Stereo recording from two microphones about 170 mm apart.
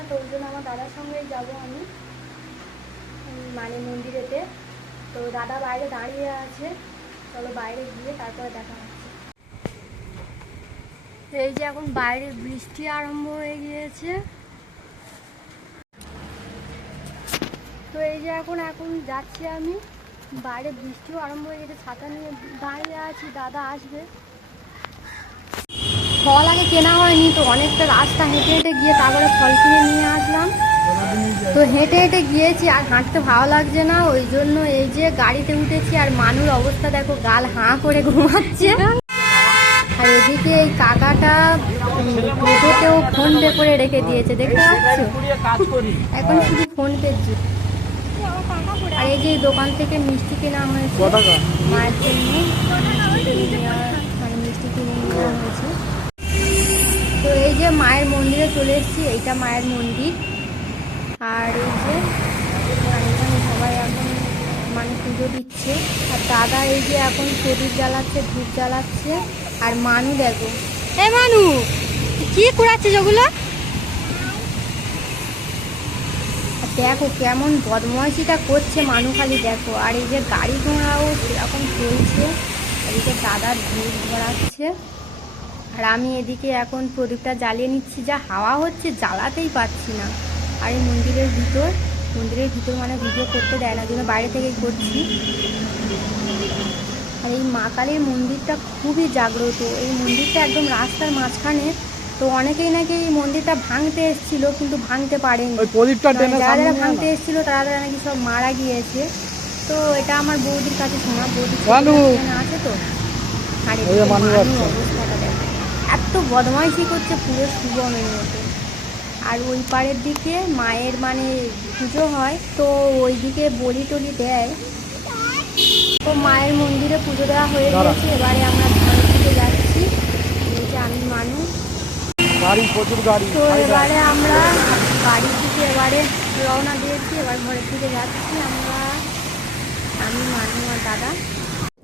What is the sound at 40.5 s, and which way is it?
A woman's voice, 20° left (ahead or behind).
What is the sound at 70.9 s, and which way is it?
Vehicle, centre (ahead or behind).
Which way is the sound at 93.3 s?
15° left (ahead or behind).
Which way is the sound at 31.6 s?
20° left (ahead or behind).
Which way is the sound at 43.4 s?
15° left (ahead or behind).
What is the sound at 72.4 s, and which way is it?
Speech, centre (ahead or behind).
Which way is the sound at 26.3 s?
25° left (ahead or behind).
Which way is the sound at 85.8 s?
15° left (ahead or behind).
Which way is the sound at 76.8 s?
15° left (ahead or behind).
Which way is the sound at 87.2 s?
10° left (ahead or behind).